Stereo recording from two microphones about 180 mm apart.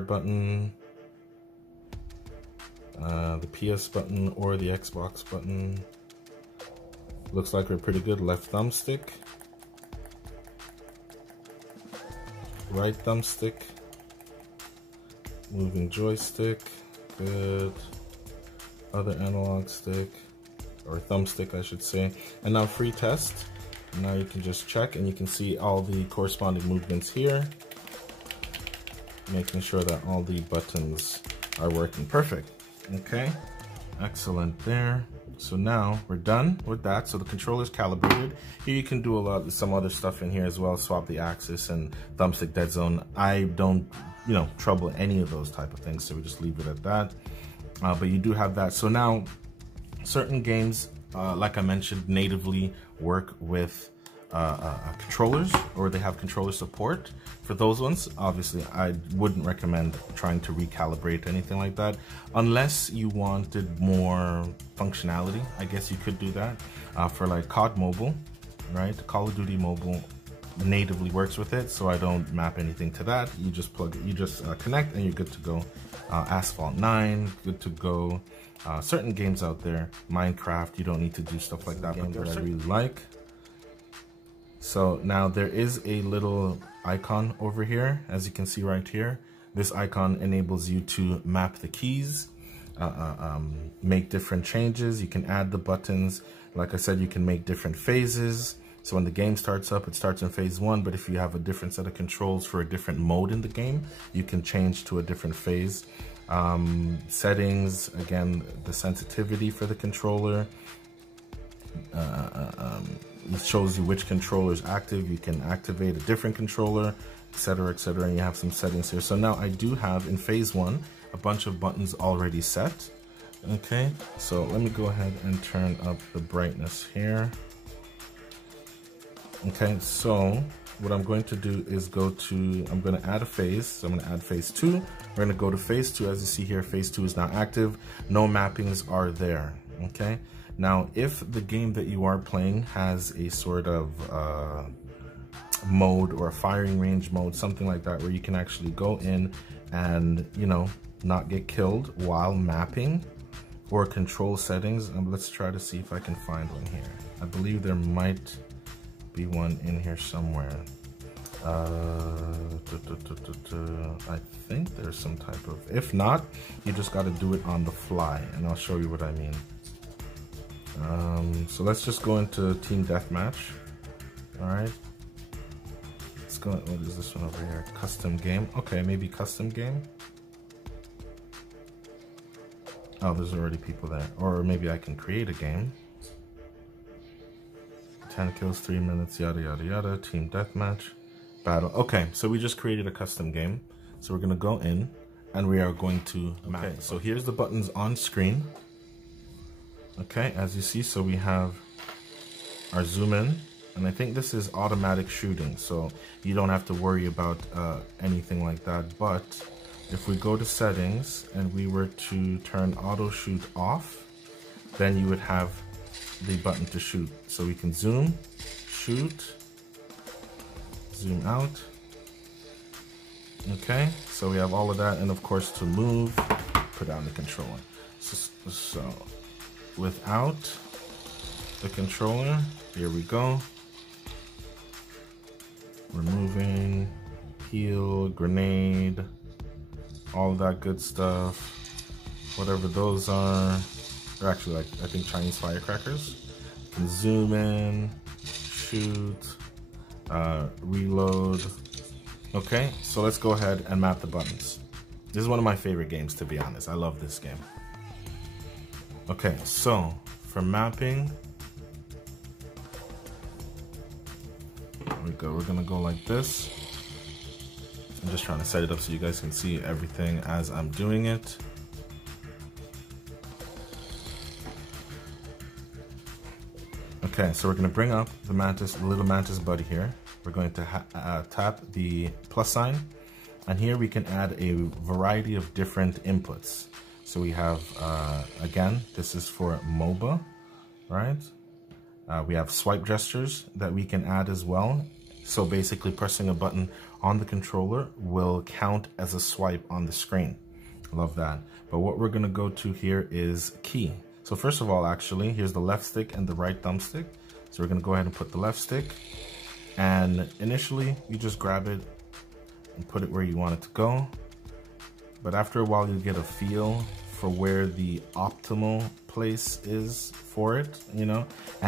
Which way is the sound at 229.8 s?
10° right (ahead or behind).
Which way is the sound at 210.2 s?
10° right (ahead or behind).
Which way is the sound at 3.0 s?
35° left (ahead or behind).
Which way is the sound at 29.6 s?
30° left (ahead or behind).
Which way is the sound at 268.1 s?
5° left (ahead or behind).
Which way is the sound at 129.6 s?
15° right (ahead or behind).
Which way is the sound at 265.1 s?
5° right (ahead or behind).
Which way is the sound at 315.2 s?
15° right (ahead or behind).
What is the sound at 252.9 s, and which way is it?
Speech, 10° right (ahead or behind).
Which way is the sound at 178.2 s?
15° right (ahead or behind).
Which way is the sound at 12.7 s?
35° left (ahead or behind).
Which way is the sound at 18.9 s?
35° left (ahead or behind).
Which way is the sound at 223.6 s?
15° right (ahead or behind).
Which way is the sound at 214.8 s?
10° right (ahead or behind).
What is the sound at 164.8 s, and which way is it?
Speech, 10° right (ahead or behind).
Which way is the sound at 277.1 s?
15° right (ahead or behind).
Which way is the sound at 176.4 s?
15° right (ahead or behind).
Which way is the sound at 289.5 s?
15° right (ahead or behind).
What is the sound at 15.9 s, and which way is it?
Speech, 35° left (ahead or behind).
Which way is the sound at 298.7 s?
10° right (ahead or behind).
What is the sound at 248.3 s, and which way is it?
Coin, 5° left (ahead or behind).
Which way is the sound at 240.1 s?
10° right (ahead or behind).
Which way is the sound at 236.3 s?
10° right (ahead or behind).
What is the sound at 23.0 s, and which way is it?
Speech, 35° left (ahead or behind).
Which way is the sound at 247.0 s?
10° right (ahead or behind).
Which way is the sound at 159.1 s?
15° right (ahead or behind).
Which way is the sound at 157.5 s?
15° right (ahead or behind).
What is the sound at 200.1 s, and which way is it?
Speech, 5° right (ahead or behind).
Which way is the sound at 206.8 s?
10° right (ahead or behind).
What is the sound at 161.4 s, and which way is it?
Mantra, centre (ahead or behind).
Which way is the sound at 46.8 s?
10° right (ahead or behind).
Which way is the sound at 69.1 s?
5° right (ahead or behind).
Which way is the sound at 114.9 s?
10° right (ahead or behind).